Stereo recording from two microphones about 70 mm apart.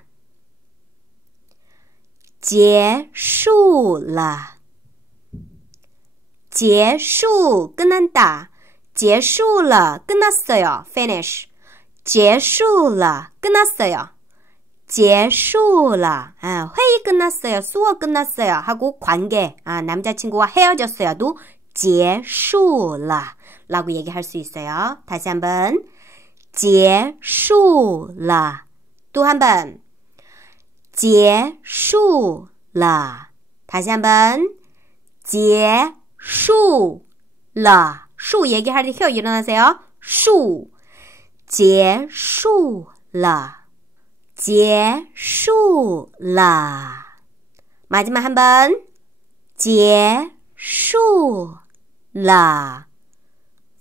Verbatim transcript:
结束了，结束 끝난다, 结束了 끝났어요, finish. 结束了 끝났어요. 结束了, 아, 회의 끝났어요, 수업 끝났어요 하고 관계, 아, 남자친구와 헤어졌어요도 结束了 라고 얘기할 수 있어요. 다시 한번 结束了 또 한 번 结束了 다시 한번 结束了 수 얘기할 때 혀 일어나세요. 수 结束了结束了 마지막 한 번 结束了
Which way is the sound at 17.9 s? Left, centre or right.
Right.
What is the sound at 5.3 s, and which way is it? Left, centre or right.
Clicking, right.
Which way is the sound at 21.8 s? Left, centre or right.
Right.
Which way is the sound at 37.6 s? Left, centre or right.
Right.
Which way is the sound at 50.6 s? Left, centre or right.
Right.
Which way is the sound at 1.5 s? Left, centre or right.
Right.